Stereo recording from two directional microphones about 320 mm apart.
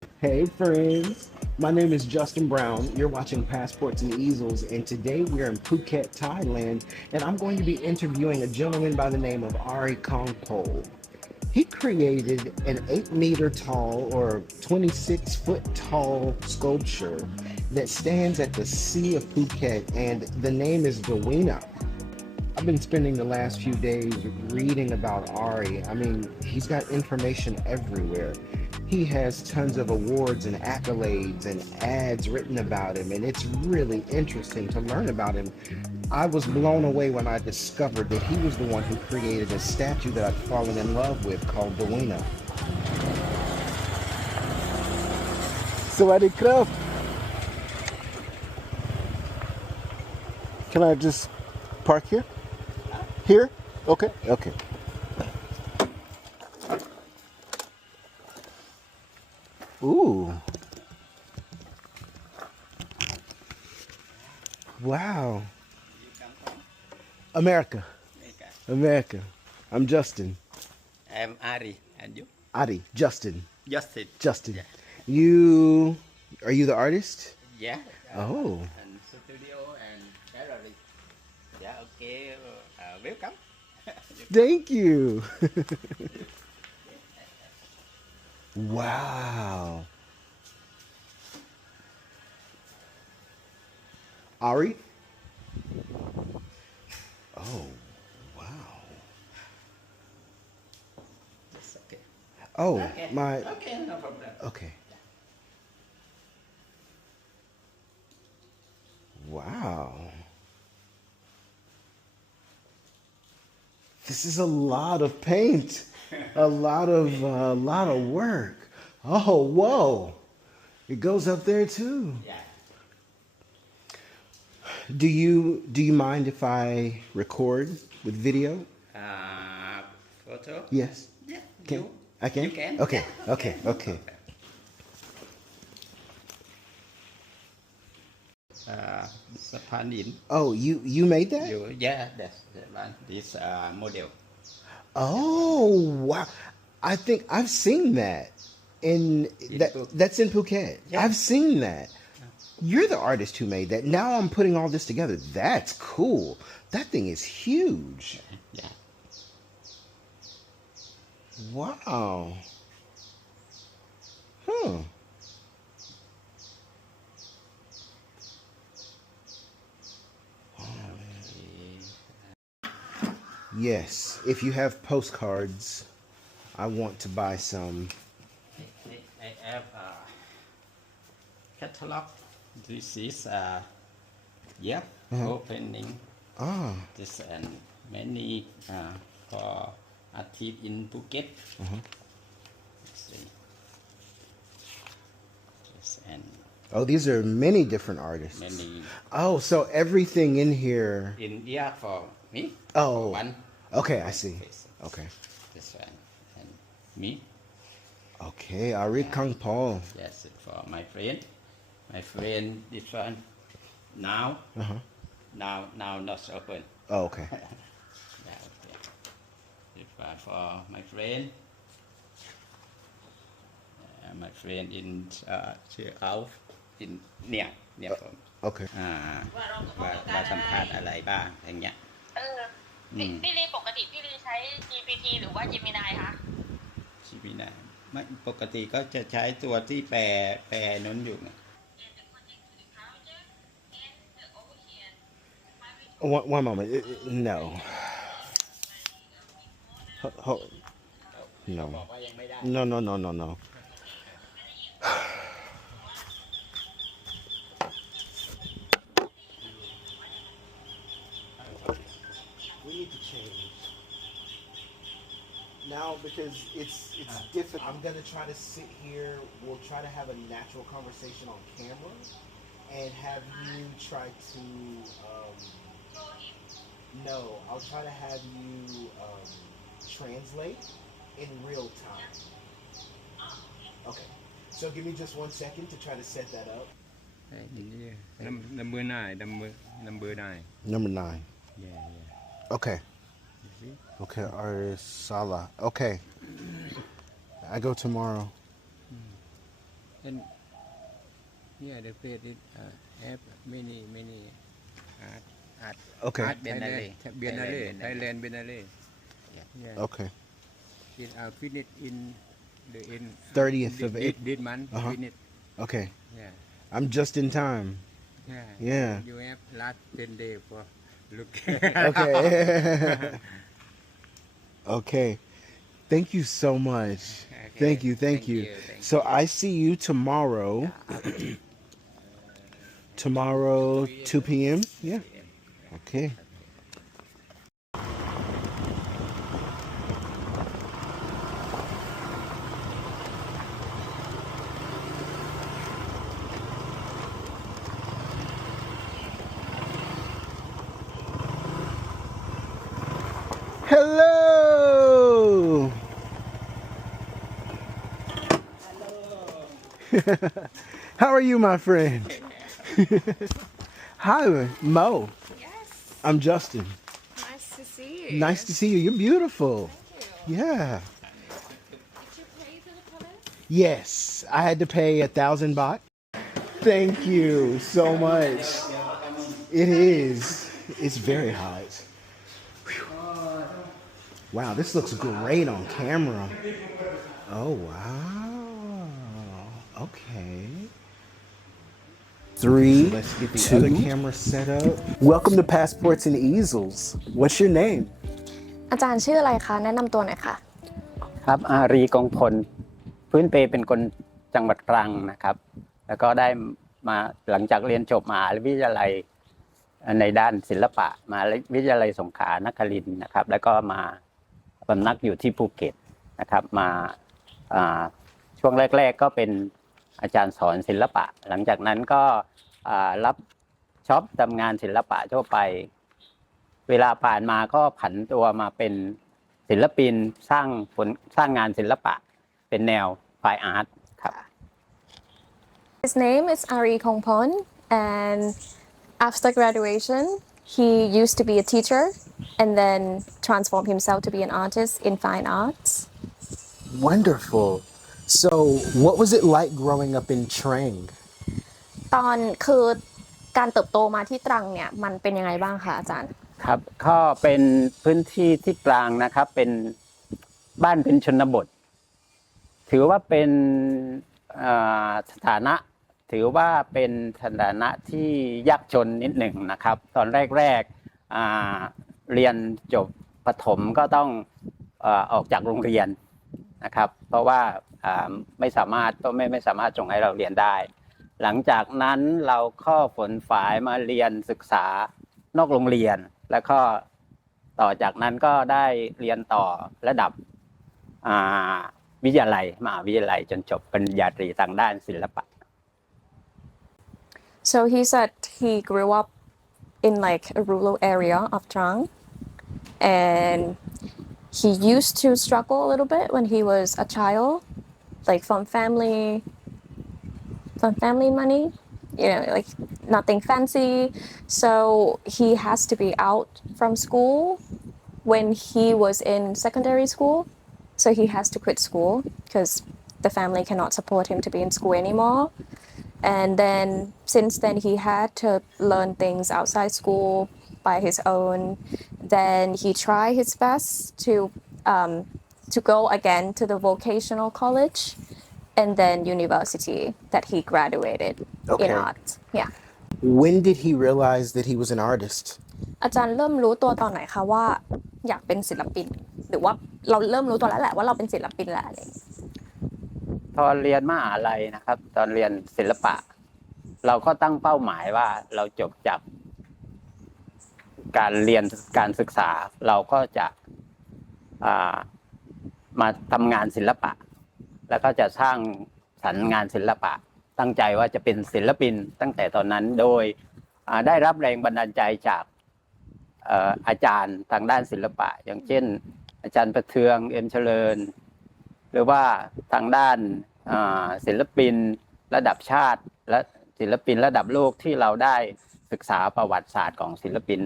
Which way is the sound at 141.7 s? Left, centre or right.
Centre.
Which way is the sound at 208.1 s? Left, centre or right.
Centre.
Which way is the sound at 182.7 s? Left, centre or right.
Left.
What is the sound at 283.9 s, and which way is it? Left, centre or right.
Speech, left.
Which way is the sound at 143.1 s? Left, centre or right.
Centre.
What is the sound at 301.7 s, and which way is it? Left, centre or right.
Speech, centre.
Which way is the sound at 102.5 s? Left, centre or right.
Centre.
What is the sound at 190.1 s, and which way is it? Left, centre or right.
Speech, centre.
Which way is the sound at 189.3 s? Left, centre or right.
Centre.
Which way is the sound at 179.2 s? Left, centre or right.
Centre.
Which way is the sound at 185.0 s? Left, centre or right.
Centre.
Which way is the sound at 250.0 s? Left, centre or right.
Centre.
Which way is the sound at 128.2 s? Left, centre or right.
Centre.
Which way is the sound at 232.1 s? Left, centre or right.
Centre.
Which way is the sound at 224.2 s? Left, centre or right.
Left.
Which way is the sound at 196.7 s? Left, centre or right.
Centre.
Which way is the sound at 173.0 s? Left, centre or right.
Centre.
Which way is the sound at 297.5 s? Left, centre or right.
Centre.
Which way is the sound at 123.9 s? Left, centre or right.
Centre.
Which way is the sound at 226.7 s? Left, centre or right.
Centre.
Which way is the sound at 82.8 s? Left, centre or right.
Centre.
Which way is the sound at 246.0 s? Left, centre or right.
Centre.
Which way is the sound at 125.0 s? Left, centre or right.
Centre.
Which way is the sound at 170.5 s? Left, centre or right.
Centre.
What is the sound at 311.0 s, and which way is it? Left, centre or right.
Speech, centre.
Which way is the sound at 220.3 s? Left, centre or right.
Left.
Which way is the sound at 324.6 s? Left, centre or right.
Centre.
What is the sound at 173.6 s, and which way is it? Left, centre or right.
Speech, centre.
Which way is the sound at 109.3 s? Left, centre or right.
Centre.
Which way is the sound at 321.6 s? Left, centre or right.
Centre.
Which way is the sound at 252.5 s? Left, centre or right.
Centre.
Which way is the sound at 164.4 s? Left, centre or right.
Centre.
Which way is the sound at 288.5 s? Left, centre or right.
Centre.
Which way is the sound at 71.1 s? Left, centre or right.
Centre.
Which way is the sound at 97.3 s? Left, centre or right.
Centre.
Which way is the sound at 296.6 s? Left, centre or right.
Centre.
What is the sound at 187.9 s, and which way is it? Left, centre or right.
Speech, centre.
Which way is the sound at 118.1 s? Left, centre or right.
Centre.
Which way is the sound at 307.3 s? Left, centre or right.
Centre.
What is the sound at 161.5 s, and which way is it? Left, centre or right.
Speech, centre.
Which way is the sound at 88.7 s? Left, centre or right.
Centre.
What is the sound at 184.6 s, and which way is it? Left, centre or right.
Speech, centre.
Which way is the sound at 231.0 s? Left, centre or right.
Left.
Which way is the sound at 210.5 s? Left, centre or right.
Left.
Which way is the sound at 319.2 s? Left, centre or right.
Centre.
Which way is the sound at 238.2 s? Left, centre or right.
Centre.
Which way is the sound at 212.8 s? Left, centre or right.
Centre.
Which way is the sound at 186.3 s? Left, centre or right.
Centre.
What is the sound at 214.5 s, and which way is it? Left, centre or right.
A woman's voice, centre.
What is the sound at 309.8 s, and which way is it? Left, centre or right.
Speech, centre.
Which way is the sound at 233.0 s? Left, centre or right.
Centre.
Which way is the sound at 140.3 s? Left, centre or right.
Centre.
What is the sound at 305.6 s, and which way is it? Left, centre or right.
Speech, centre.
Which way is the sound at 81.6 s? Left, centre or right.
Centre.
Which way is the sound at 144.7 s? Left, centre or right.
Centre.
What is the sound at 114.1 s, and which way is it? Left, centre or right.
Speech, centre.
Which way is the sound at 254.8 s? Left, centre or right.
Centre.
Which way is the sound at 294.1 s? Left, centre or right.
Centre.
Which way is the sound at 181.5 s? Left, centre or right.
Centre.